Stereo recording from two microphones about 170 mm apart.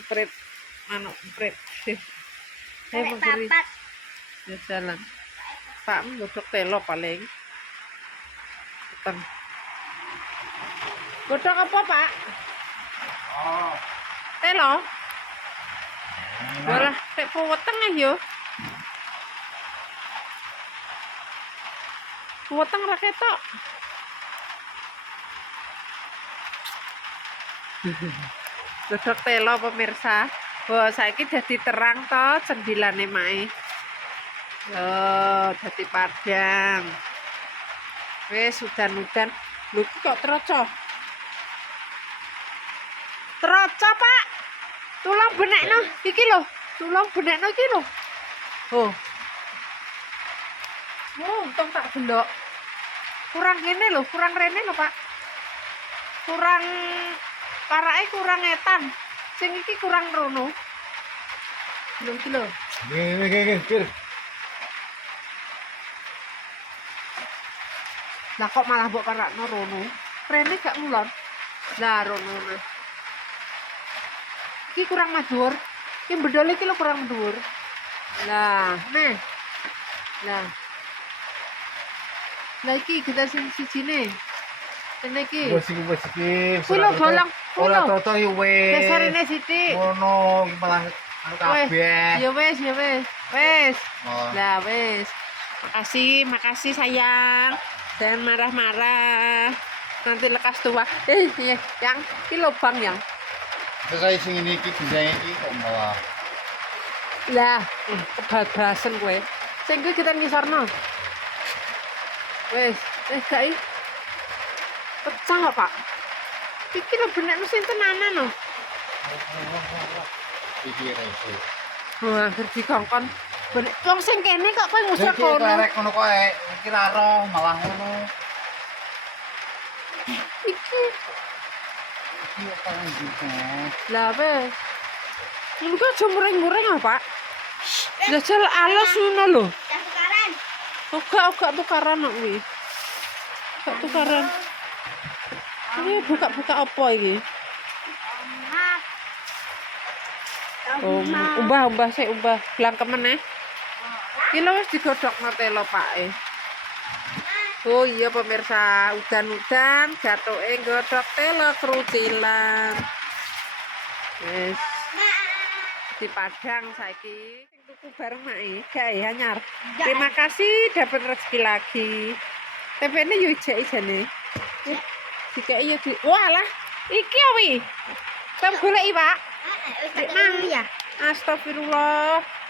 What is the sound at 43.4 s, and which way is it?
Speech, 15° left (ahead or behind).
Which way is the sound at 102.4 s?
15° left (ahead or behind).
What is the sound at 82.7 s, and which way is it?
Speech, 20° left (ahead or behind).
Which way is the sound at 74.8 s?
20° left (ahead or behind).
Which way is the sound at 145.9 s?
25° left (ahead or behind).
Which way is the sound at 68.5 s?
20° left (ahead or behind).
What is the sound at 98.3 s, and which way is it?
Speech, 35° left (ahead or behind).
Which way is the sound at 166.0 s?
15° left (ahead or behind).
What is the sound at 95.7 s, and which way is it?
Speech, 40° left (ahead or behind).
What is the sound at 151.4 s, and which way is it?
A woman's voice, 15° left (ahead or behind).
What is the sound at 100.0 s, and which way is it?
Speech, 30° left (ahead or behind).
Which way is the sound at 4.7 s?
5° left (ahead or behind).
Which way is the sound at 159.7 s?
10° left (ahead or behind).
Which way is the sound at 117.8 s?
Centre (ahead or behind).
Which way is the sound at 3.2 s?
65° left (ahead or behind).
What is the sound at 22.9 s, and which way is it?
Speech, 20° left (ahead or behind).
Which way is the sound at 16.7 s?
5° left (ahead or behind).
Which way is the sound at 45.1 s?
15° right (ahead or behind).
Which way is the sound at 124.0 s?
20° left (ahead or behind).